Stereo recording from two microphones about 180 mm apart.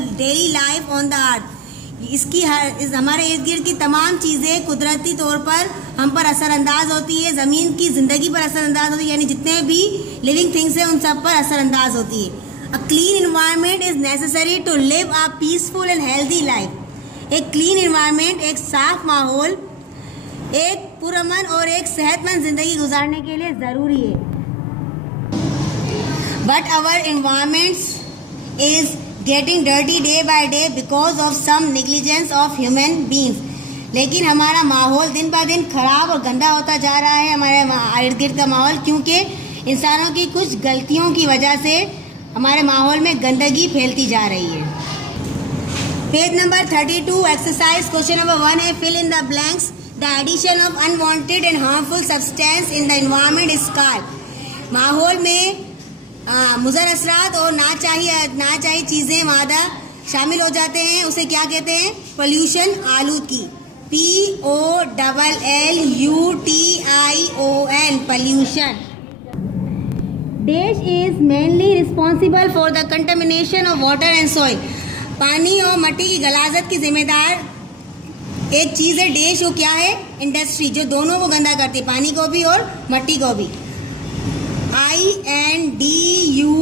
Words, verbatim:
Daily life on the earth. इसकी हर इस हमारे इर्द गिर्द की तमाम चीज़ें कुदरती तौर पर हम पर असरअंदाज होती है, ज़मीन की ज़िंदगी पर असरअंदाज होती है, यानी जितने भी लिविंग थिंग्स हैं उन सब पर असरअंदाज होती है। A clean environment is necessary to live a peaceful and healthy life. एक क्लीन इन्वायरमेंट, एक साफ माहौल, एक पुरअमन और एक सेहतमंद ज़िंदगी गुजारने के लिए ज़रूरी है। But our environments is getting dirty day by day because of some negligence of human beings. लेकिन हमारा माहौल दिन ब दिन ख़राब और गंदा होता जा रहा है, हमारे इर्द गिर्द का माहौल, क्योंकि इंसानों की कुछ गलतियों की वजह से हमारे माहौल में गंदगी फैलती जा रही है। Page number thirty two, exercise question number one है fill in the blanks. The addition of unwanted and harmful substance in the environment is called. माहौल में मुज़र असरात और ना चाहिए ना चाहिए चीज़ें मादा शामिल हो जाते हैं, उसे क्या कहते हैं? पोल्यूशन, आलूदगी। P O double L U T I O N, pollution. Dash is mainly responsible for the contamination of water and soil. पानी और मिट्टी की गलाजत की जिम्मेदार एक चीज़ है डैश, वो क्या है? इंडस्ट्री, जो दोनों को गंदा करती है, पानी को भी और मिट्टी को भी। I N D you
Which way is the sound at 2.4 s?
60° right (ahead or behind).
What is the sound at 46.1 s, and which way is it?
A woman's voice, 50° right (ahead or behind).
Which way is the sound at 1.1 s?
55° right (ahead or behind).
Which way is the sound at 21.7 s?
70° right (ahead or behind).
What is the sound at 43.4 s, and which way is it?
A woman's voice, 45° right (ahead or behind).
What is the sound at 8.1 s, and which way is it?
A woman's voice, 60° right (ahead or behind).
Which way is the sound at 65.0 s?
50° right (ahead or behind).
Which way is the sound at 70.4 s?
55° right (ahead or behind).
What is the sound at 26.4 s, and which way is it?
A woman's voice, 45° right (ahead or behind).